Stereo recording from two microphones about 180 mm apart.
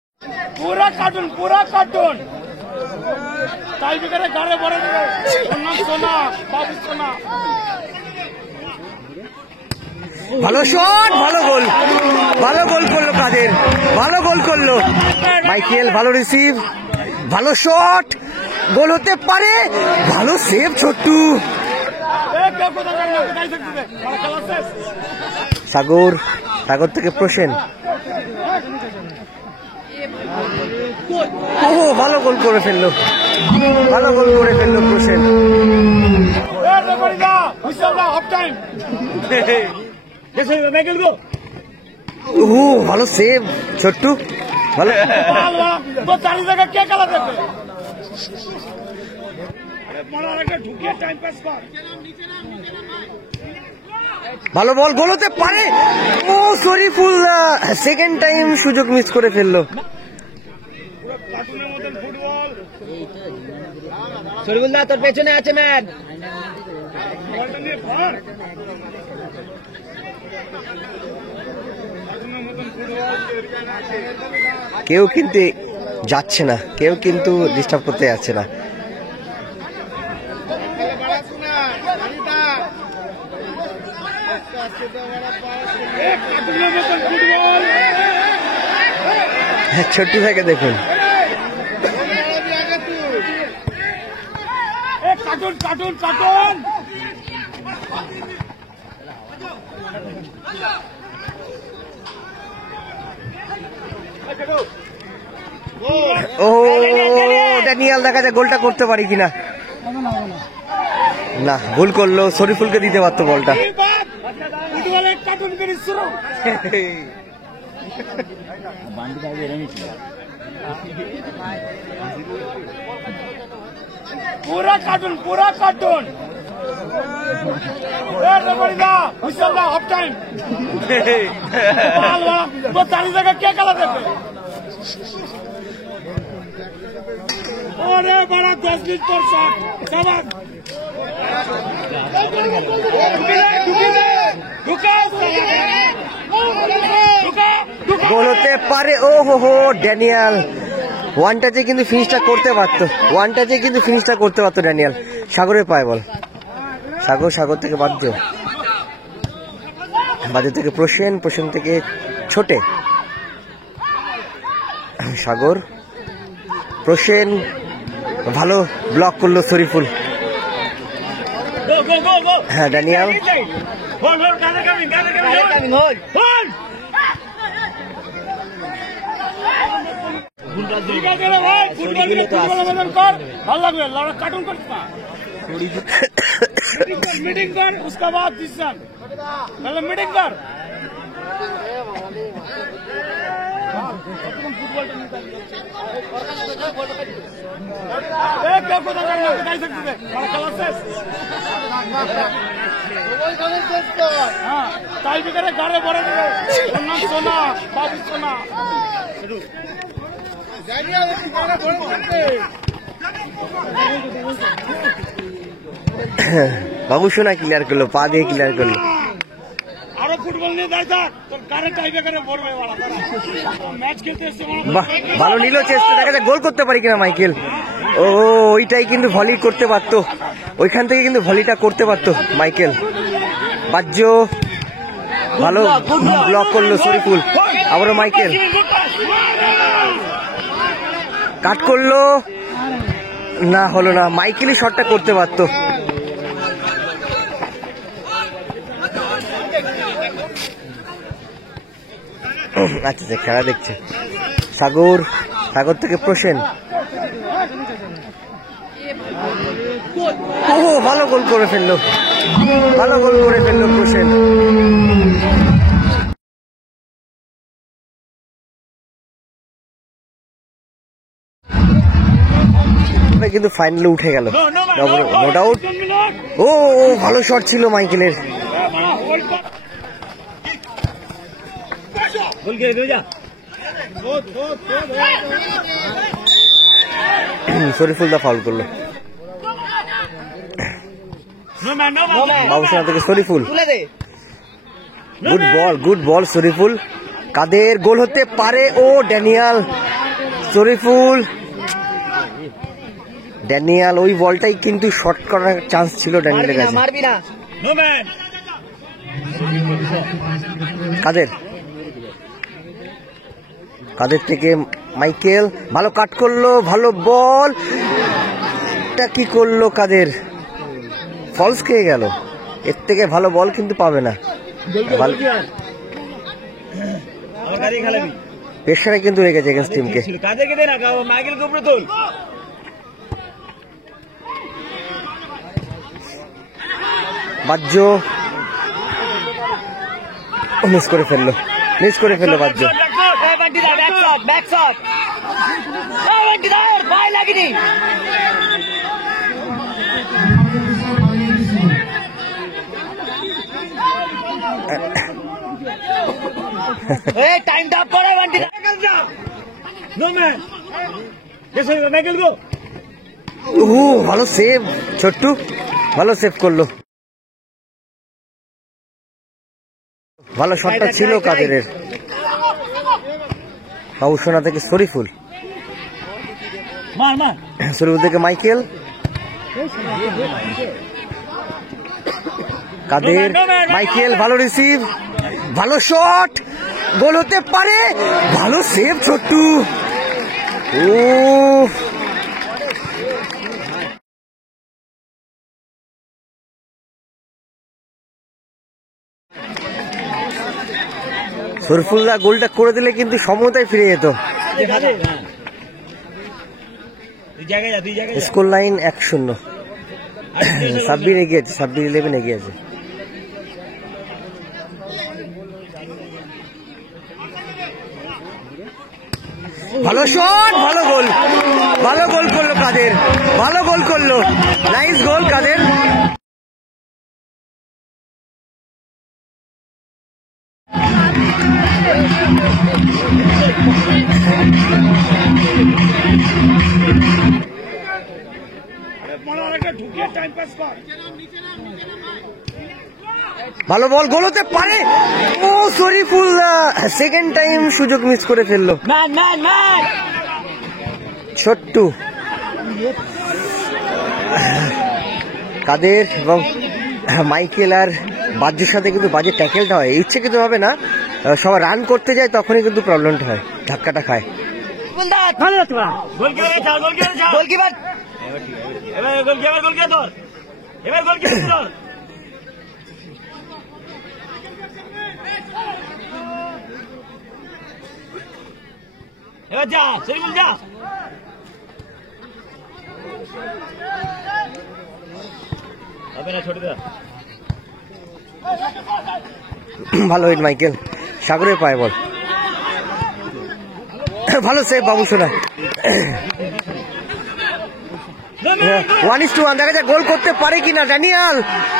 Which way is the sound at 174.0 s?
40° right (ahead or behind).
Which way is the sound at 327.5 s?
55° right (ahead or behind).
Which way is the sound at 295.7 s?
10° right (ahead or behind).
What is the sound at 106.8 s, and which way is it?
Speech, 45° right (ahead or behind).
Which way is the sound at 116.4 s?
15° left (ahead or behind).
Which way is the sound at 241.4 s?
10° right (ahead or behind).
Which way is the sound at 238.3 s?
50° right (ahead or behind).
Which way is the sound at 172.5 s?
10° right (ahead or behind).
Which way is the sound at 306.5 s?
55° right (ahead or behind).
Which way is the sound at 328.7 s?
15° right (ahead or behind).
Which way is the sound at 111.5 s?
10° right (ahead or behind).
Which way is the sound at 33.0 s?
60° left (ahead or behind).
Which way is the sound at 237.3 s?
65° right (ahead or behind).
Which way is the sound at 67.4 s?
60° right (ahead or behind).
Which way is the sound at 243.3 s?
10° right (ahead or behind).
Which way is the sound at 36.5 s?
10° right (ahead or behind).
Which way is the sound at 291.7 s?
40° right (ahead or behind).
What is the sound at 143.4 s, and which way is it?
Chatter, 60° right (ahead or behind).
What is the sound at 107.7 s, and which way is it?
A man's voice, 10° right (ahead or behind).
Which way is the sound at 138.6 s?
60° right (ahead or behind).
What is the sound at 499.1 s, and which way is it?
Speech, 10° right (ahead or behind).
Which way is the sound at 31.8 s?
10° right (ahead or behind).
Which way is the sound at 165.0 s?
15° right (ahead or behind).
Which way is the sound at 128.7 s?
Centre (ahead or behind).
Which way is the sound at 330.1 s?
60° right (ahead or behind).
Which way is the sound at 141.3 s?
60° right (ahead or behind).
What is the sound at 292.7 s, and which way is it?
Speech, 10° right (ahead or behind).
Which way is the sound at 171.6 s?
55° right (ahead or behind).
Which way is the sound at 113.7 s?
55° right (ahead or behind).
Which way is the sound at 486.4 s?
40° right (ahead or behind).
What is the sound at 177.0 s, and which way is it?
Music, 90° right.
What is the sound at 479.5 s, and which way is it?
A man's voice, 45° right (ahead or behind).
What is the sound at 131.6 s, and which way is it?
A man's voice, centre (ahead or behind).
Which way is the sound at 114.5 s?
60° right (ahead or behind).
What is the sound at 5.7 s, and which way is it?
A man's voice, 30° right (ahead or behind).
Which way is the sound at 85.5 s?
65° right (ahead or behind).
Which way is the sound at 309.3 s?
50° right (ahead or behind).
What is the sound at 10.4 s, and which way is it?
A man's voice, 15° right (ahead or behind).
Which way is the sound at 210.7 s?
70° right (ahead or behind).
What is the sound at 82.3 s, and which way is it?
Chatter, 80° right.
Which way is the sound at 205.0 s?
Centre (ahead or behind).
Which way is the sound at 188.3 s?
30° right (ahead or behind).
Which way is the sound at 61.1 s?
60° right (ahead or behind).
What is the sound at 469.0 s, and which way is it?
A man's voice, 40° right (ahead or behind).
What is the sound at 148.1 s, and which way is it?
A man's voice, 15° right (ahead or behind).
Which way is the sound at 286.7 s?
35° right (ahead or behind).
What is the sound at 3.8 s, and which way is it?
A man's voice, centre (ahead or behind).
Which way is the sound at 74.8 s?
10° right (ahead or behind).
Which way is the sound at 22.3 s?
Centre (ahead or behind).